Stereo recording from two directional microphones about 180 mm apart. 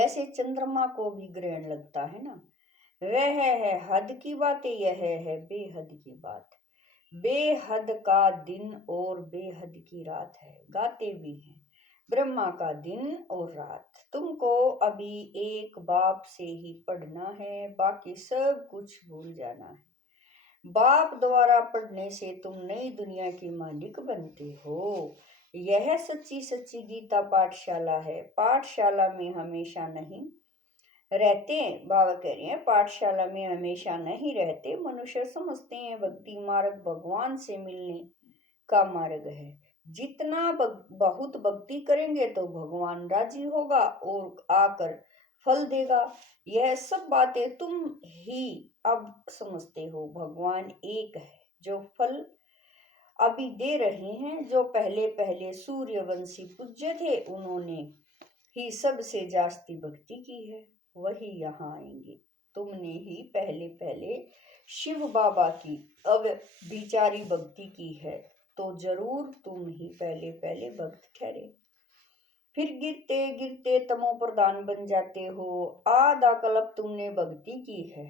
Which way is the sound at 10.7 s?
40° right (ahead or behind).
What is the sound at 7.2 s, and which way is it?
A woman's voice, 40° right (ahead or behind).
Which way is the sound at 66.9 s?
40° right (ahead or behind).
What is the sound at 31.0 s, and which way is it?
Speech, 40° right (ahead or behind).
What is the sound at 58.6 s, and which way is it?
Speech, 40° right (ahead or behind).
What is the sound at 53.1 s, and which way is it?
A woman's voice, 35° right (ahead or behind).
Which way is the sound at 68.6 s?
40° right (ahead or behind).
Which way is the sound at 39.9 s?
40° right (ahead or behind).